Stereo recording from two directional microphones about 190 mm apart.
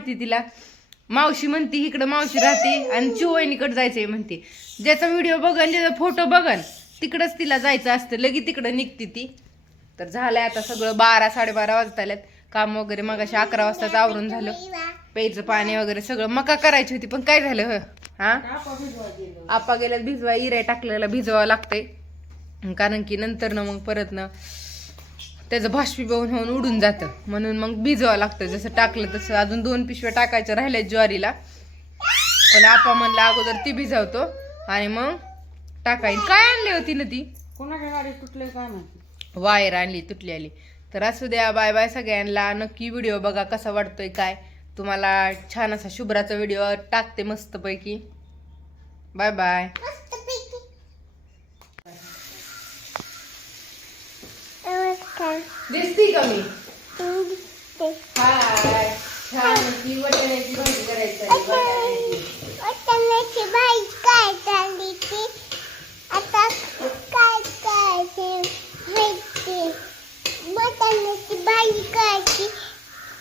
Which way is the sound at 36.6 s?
Centre (ahead or behind).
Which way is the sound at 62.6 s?
5° right (ahead or behind).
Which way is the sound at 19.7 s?
15° right (ahead or behind).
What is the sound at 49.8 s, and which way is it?
A child's voice, 15° right (ahead or behind).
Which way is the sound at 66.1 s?
Centre (ahead or behind).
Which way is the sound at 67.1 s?
15° right (ahead or behind).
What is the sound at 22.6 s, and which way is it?
A woman's voice, centre (ahead or behind).